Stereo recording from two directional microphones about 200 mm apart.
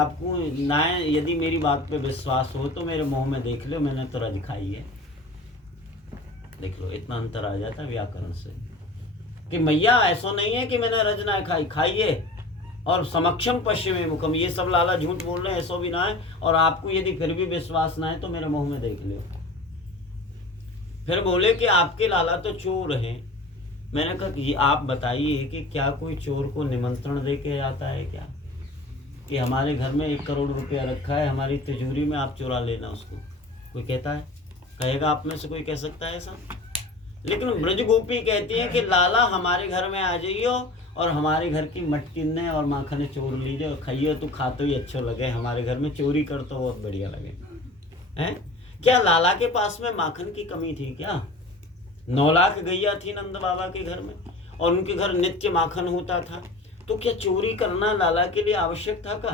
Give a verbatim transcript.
आपको ना यदि मेरी बात पे विश्वास हो तो मेरे मुंह में देख लो, मैंने तो रज खाई है। देख लो, इतना अंतर आ जाता है व्याकरण से कि मैया ऐसा नहीं है कि मैंने रज ना खाई, खाइए और समक्षम पश्चिमी मुखम, ये सब लाला झूठ बोल रहे हैं, ऐसा भी ना है। और आपको यदि फिर भी विश्वास ना है तो मेरे मुंह में देख लो। फिर बोले कि आपके लाला तो चोर हैं। मैंने कहा कि आप बताइए कि क्या कोई चोर को निमंत्रण दे के आता है क्या, कि हमारे घर में एक करोड़ रुपया रखा है हमारी तिजोरी में, आप चुरा लेना उसको? कोई कहता है? कहेगा आप में से कोई कह सकता है ऐसा? लेकिन ब्रजगोपी कहती है कि लाला हमारे घर में आ जाइयो और हमारे घर की मटकिन्ने और माखने चोर लीजिए और खाइए, तो खाते ही अच्छा लगे, हमारे घर में चोरी कर तो बहुत बढ़िया लगे। हैं? क्या लाला के पास में माखन की कमी थी क्या? नौ लाख गैया थी नंद बाबा के घर में और उनके घर नित्य माखन होता था, तो क्या चोरी करना लाला के लिए आवश्यक था क्या?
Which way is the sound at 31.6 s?
30° left (ahead or behind).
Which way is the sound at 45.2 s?
30° left (ahead or behind).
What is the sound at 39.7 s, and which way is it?
Speech, 30° left (ahead or behind).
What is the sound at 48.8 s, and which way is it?
Speech, 30° left (ahead or behind).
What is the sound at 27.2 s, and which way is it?
Speech, 30° left (ahead or behind).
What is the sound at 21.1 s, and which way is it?
Speech, 30° left (ahead or behind).